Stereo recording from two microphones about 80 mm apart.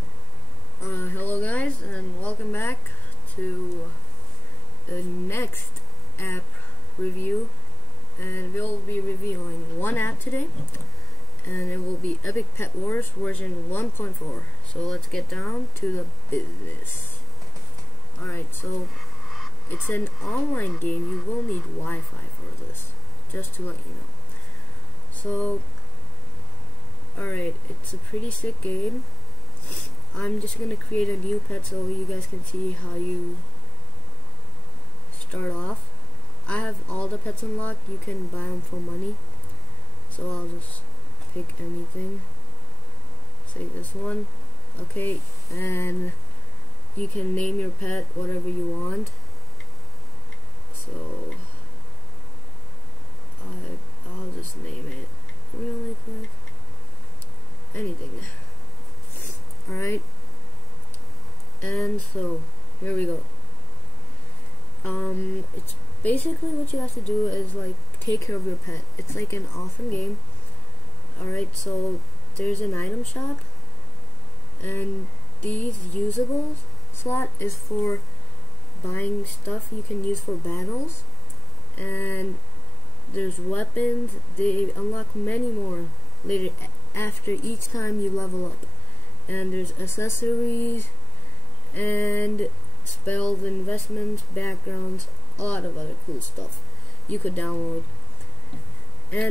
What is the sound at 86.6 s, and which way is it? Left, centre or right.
Speech, left.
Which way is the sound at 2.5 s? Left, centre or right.
Left.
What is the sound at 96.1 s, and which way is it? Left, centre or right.
Speech, centre.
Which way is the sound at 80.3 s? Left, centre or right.
Centre.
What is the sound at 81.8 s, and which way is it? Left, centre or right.
Speech, left.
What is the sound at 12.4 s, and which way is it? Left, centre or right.
Speech, left.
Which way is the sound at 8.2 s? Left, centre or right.
Left.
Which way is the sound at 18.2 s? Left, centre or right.
Left.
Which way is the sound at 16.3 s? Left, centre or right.
Left.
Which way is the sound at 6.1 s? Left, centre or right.
Left.